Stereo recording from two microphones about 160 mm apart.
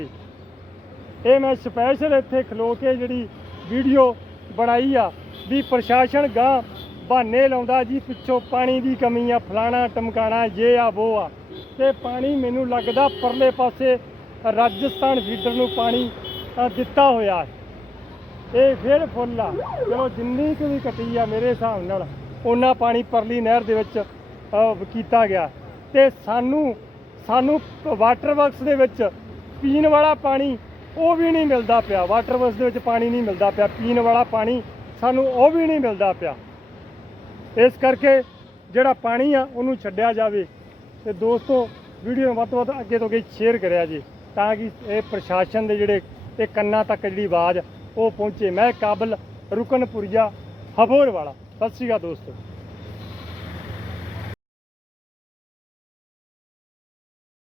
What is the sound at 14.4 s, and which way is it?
Speech, 25° right (ahead or behind).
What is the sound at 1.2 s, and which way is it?
Speech, 25° right (ahead or behind).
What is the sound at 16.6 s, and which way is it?
Speech, 30° right (ahead or behind).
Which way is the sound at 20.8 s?
15° right (ahead or behind).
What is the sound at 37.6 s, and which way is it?
Speech, 25° right (ahead or behind).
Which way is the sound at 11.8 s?
20° right (ahead or behind).